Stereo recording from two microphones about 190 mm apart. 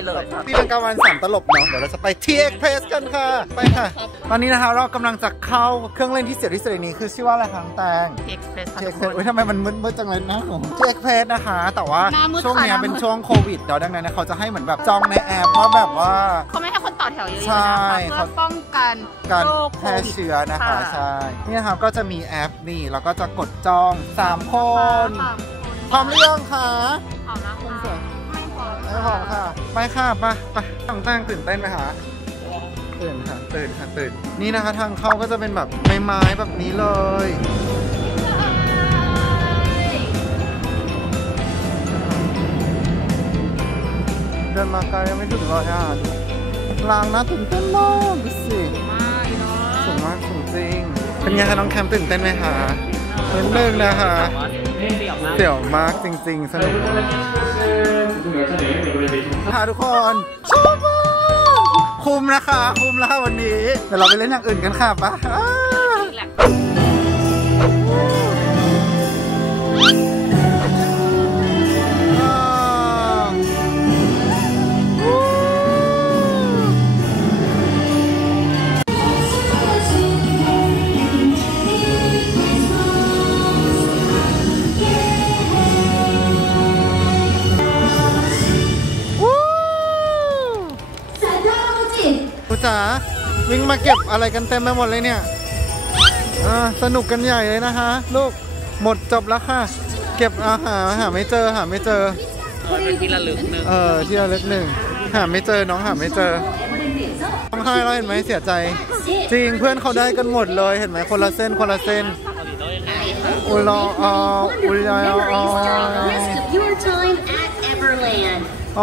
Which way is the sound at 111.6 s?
Centre (ahead or behind).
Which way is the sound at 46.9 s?
20° right (ahead or behind).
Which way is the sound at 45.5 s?
10° right (ahead or behind).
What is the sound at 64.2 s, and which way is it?
Speech, 10° right (ahead or behind).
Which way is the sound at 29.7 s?
5° right (ahead or behind).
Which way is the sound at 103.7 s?
30° left (ahead or behind).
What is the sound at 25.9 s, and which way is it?
Speech, 5° right (ahead or behind).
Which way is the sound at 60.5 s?
20° left (ahead or behind).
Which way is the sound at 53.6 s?
5° right (ahead or behind).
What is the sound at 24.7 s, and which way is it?
Speech, 25° left (ahead or behind).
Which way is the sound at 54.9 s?
5° right (ahead or behind).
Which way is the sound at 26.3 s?
25° right (ahead or behind).